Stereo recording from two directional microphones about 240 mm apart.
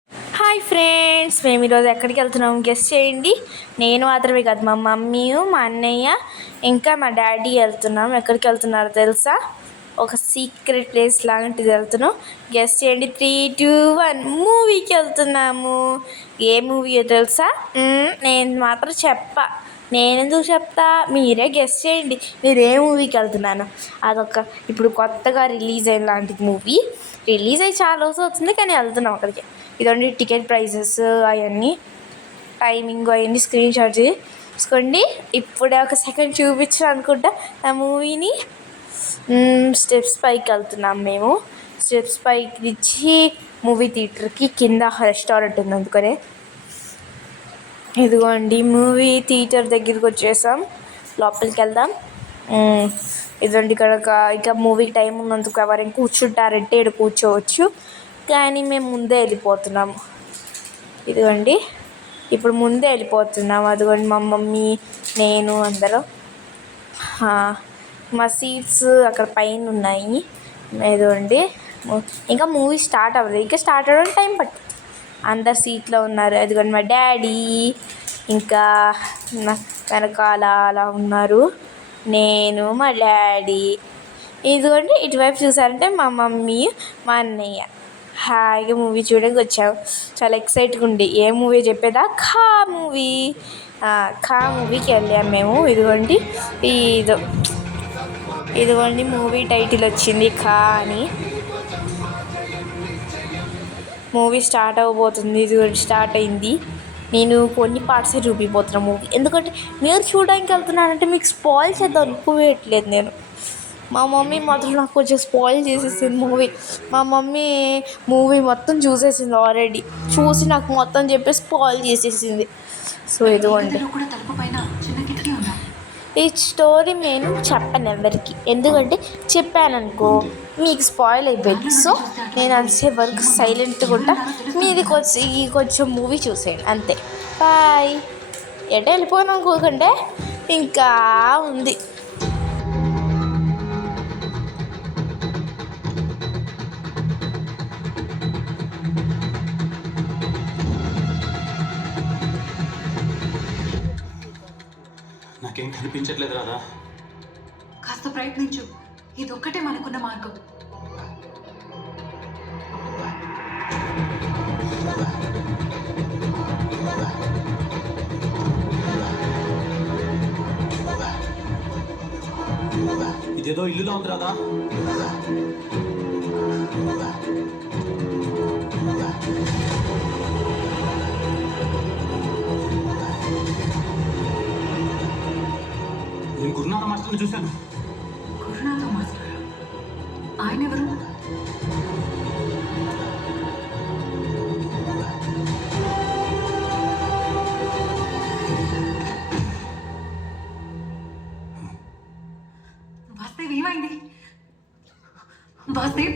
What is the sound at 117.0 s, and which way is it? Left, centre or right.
A woman's voice, centre.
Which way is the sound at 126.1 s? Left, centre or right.
Centre.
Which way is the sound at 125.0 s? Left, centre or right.
Centre.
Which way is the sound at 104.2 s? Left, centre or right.
Left.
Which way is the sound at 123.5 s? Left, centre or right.
Centre.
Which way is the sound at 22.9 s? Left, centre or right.
Centre.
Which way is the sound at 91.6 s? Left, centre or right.
Centre.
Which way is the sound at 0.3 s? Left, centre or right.
Left.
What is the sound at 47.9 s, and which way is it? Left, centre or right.
Speech, centre.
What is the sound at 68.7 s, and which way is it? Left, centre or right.
A woman's voice, centre.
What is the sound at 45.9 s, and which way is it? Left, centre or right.
Speech, centre.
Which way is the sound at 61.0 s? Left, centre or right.
Centre.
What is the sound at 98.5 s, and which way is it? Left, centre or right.
A woman's voice, left.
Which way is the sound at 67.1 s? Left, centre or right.
Centre.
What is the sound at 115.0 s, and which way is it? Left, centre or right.
A woman's voice, left.